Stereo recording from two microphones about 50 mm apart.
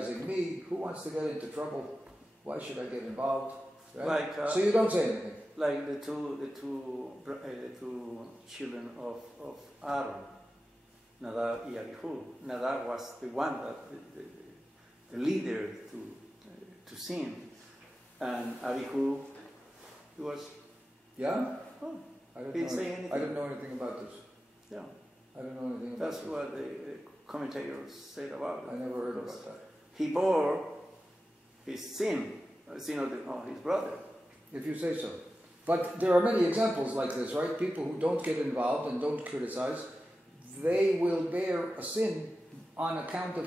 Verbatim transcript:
Me, who wants to get into trouble? Why should I get involved? Right? Like, uh, so you don't say anything. Like the two, the two, uh, the two children of, of Aaron, Nadab and Abihu. Nadab was the one that the, the, the leader to uh, to sin, and Abihu, he was. Yeah. Oh, I didn't, know say anything. I didn't know anything about this. Yeah. I don't know anything about That's this. what the commentators said about it. I never heard about that. He bore his sin, the sin of, the, of his brother. If you say so. But there are many examples like this, right? People who don't get involved and don't criticize, they will bear a sin on account of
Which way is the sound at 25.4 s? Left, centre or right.
Right.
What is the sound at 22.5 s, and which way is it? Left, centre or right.
Speech, centre.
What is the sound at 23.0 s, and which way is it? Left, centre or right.
Speech, right.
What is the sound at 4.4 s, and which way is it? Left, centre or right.
A man's voice, right.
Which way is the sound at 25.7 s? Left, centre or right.
Centre.